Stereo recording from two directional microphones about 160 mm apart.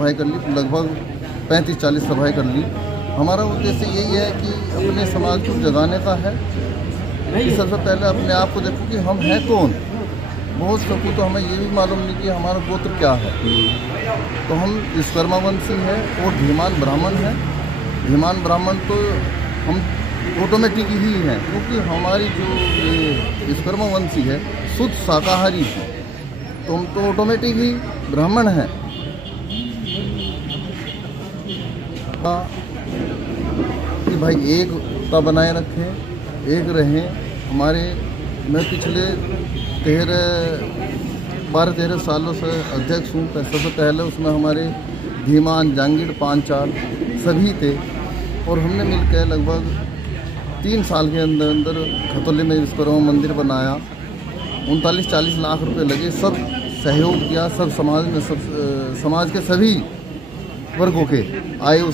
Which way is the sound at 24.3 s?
10° left (ahead or behind).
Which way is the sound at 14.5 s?
5° left (ahead or behind).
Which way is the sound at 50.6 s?
10° left (ahead or behind).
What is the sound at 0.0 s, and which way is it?
A man's voice, 5° left (ahead or behind).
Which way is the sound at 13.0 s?
10° left (ahead or behind).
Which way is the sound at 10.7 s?
10° left (ahead or behind).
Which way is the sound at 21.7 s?
10° left (ahead or behind).